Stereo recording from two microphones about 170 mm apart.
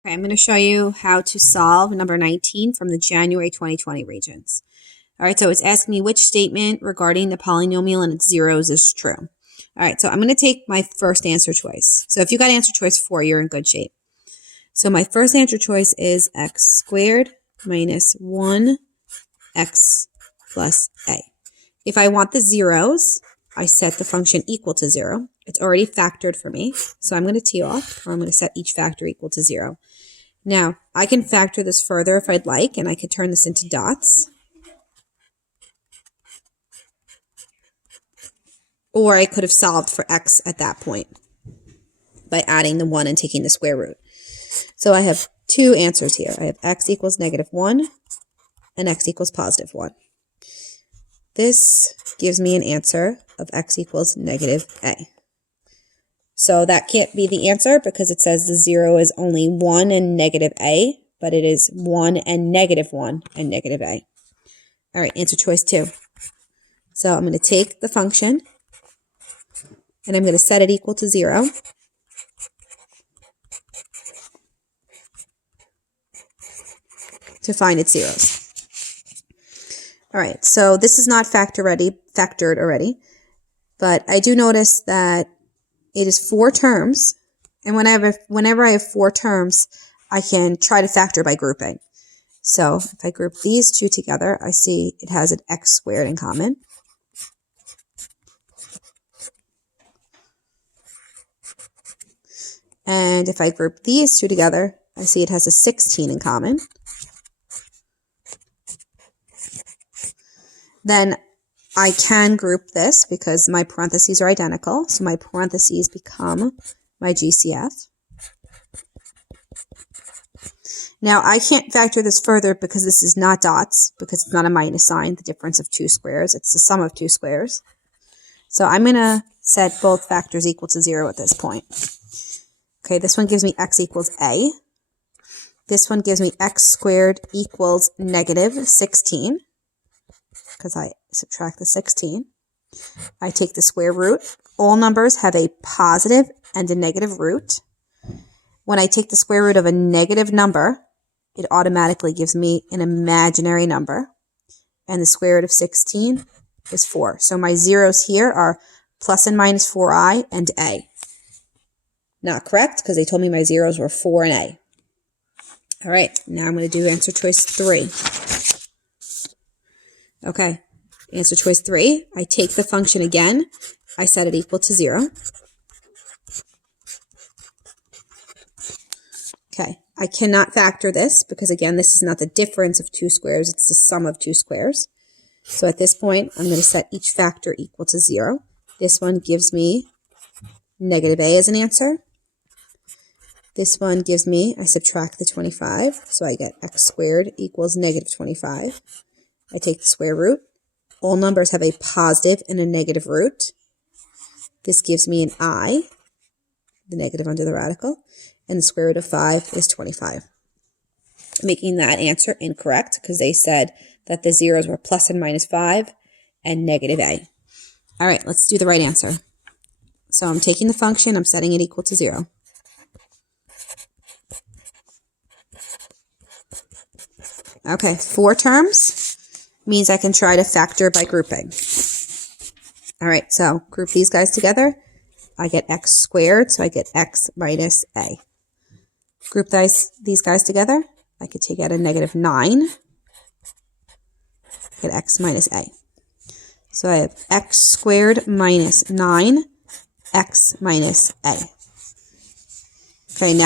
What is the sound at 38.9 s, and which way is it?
Speech, 30° left (ahead or behind).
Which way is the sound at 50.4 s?
30° left (ahead or behind).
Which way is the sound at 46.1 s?
25° left (ahead or behind).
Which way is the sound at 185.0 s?
25° left (ahead or behind).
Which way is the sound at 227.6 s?
30° left (ahead or behind).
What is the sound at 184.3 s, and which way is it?
Speech, 25° left (ahead or behind).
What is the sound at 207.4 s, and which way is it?
Speech, 25° left (ahead or behind).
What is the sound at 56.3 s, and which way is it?
A woman's voice, 25° left (ahead or behind).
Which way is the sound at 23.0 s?
30° left (ahead or behind).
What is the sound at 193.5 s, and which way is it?
Speech, 30° left (ahead or behind).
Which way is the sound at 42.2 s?
25° left (ahead or behind).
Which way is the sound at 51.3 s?
25° left (ahead or behind).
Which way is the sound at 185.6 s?
25° left (ahead or behind).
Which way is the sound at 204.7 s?
30° left (ahead or behind).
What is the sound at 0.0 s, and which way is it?
Speech, 30° left (ahead or behind).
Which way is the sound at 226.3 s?
15° left (ahead or behind).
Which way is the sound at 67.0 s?
30° left (ahead or behind).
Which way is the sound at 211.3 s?
35° left (ahead or behind).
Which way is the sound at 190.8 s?
25° left (ahead or behind).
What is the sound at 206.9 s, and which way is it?
Speech, 30° left (ahead or behind).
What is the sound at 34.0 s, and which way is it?
A woman's voice, 10° left (ahead or behind).